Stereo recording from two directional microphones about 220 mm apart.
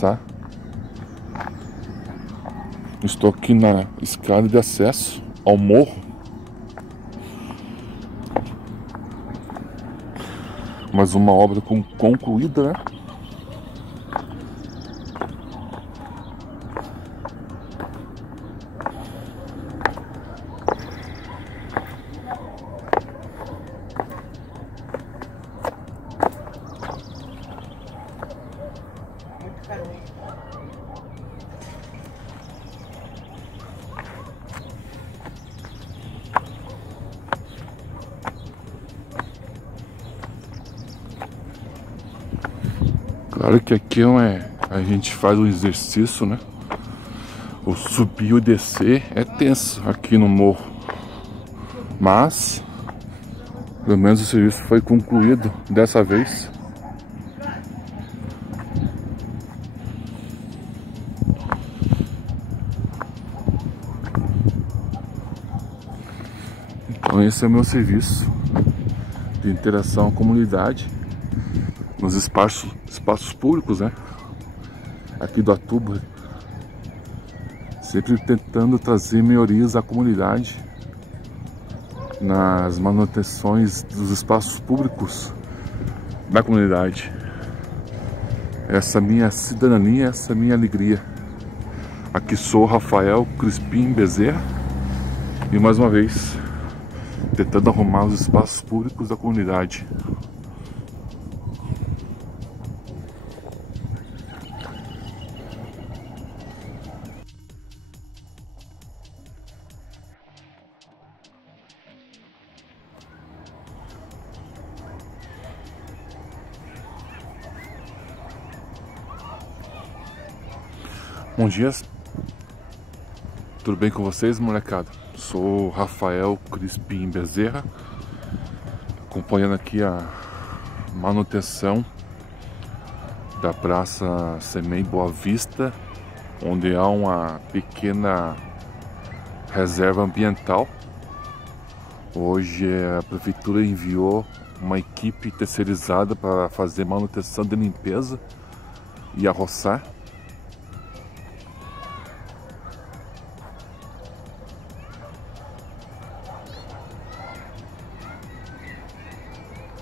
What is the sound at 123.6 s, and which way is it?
Speech, centre (ahead or behind).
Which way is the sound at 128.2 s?
Centre (ahead or behind).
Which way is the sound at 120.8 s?
10° right (ahead or behind).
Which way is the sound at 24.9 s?
5° left (ahead or behind).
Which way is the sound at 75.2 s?
15° right (ahead or behind).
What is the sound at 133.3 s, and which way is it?
Speech, 5° left (ahead or behind).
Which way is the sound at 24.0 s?
15° left (ahead or behind).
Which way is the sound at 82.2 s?
15° right (ahead or behind).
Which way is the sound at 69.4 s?
15° right (ahead or behind).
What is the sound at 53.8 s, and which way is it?
Speech, 5° right (ahead or behind).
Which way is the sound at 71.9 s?
5° right (ahead or behind).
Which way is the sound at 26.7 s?
Centre (ahead or behind).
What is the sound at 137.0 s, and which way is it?
Speech, 5° right (ahead or behind).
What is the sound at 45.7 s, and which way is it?
Speech, 10° left (ahead or behind).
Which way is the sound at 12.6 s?
15° right (ahead or behind).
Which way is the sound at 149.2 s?
15° left (ahead or behind).